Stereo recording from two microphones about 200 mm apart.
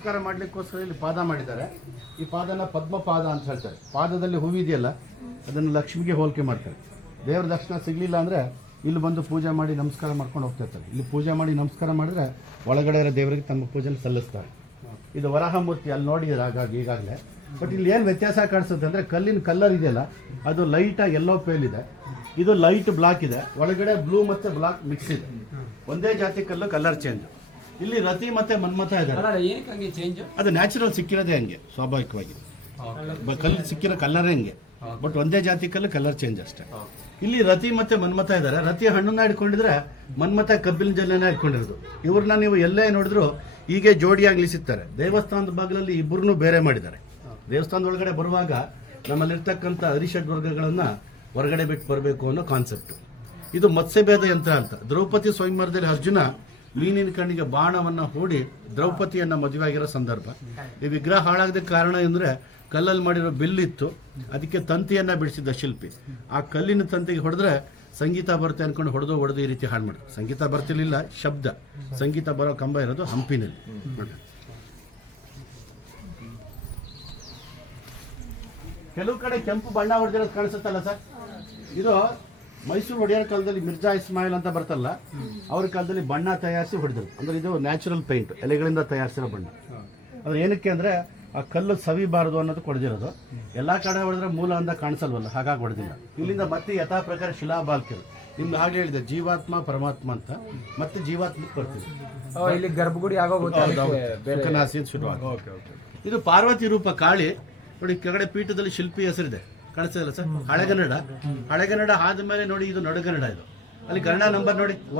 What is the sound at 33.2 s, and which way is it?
A man's voice, 35° left (ahead or behind).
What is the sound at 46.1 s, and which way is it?
A man's voice, 50° left (ahead or behind).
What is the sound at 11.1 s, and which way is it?
A man's voice, 35° right (ahead or behind).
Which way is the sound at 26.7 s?
15° left (ahead or behind).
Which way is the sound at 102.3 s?
15° left (ahead or behind).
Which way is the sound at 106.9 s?
65° left (ahead or behind).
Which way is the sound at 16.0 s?
30° left (ahead or behind).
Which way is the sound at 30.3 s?
50° left (ahead or behind).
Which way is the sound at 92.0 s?
40° right (ahead or behind).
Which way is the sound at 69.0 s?
70° left (ahead or behind).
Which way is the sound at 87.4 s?
25° right (ahead or behind).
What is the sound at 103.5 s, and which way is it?
A man's voice, 35° left (ahead or behind).